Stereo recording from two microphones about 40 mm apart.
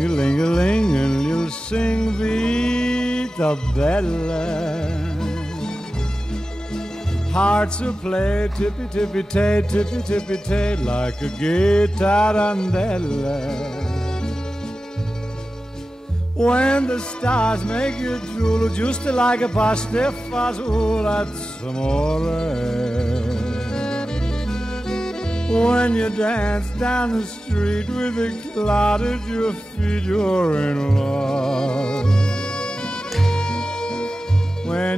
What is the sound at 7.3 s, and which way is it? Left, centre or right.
Music, left.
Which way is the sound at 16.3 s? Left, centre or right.
Left.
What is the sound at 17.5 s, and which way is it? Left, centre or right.
Music, left.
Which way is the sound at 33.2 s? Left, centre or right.
Centre.